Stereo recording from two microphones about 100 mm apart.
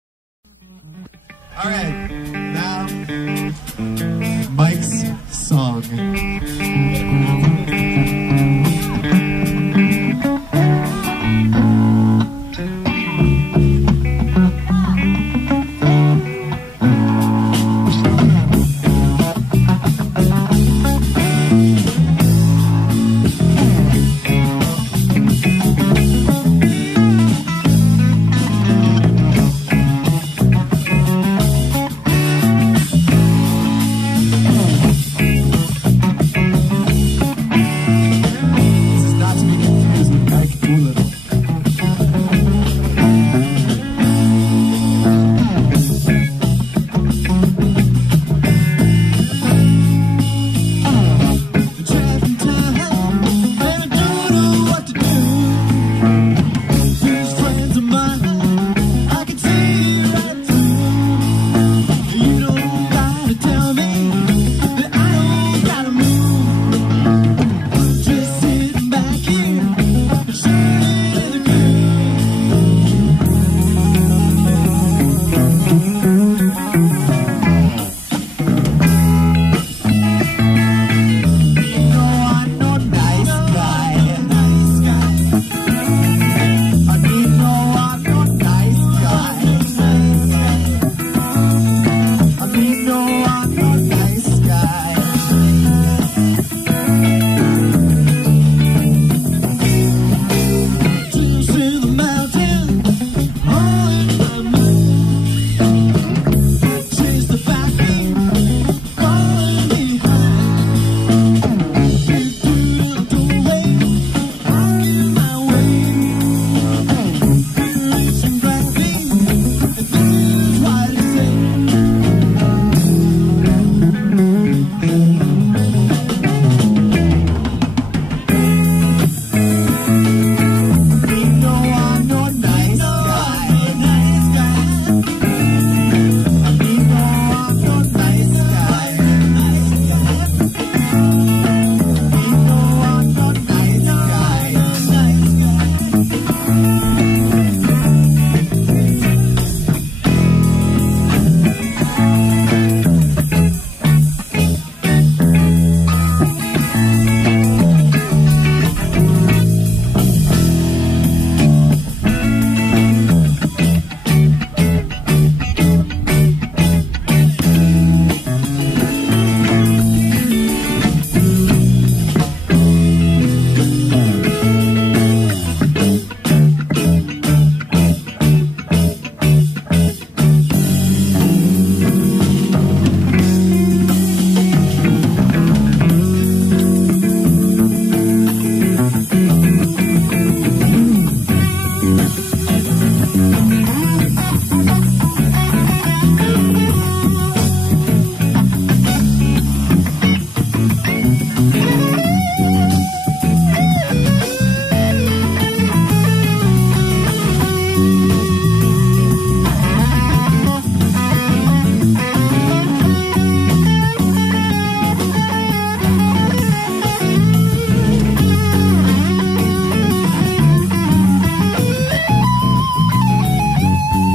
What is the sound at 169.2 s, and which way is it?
Music, 25° right (ahead or behind).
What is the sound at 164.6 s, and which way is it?
Music, centre (ahead or behind).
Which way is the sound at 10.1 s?
40° right (ahead or behind).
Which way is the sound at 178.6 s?
45° right (ahead or behind).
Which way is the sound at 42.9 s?
35° right (ahead or behind).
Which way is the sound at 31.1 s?
45° right (ahead or behind).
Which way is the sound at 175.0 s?
40° right (ahead or behind).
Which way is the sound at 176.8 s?
5° right (ahead or behind).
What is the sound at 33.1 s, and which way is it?
Music, 40° right (ahead or behind).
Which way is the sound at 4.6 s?
55° right (ahead or behind).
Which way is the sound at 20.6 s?
55° right (ahead or behind).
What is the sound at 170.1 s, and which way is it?
Music, 45° right (ahead or behind).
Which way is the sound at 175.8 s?
50° right (ahead or behind).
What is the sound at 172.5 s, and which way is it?
Music, 45° right (ahead or behind).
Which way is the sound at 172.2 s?
25° right (ahead or behind).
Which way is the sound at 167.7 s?
45° right (ahead or behind).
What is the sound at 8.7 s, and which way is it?
Music, centre (ahead or behind).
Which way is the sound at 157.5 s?
40° right (ahead or behind).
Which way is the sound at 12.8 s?
25° right (ahead or behind).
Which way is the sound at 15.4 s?
40° right (ahead or behind).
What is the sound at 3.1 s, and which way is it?
Music, 15° right (ahead or behind).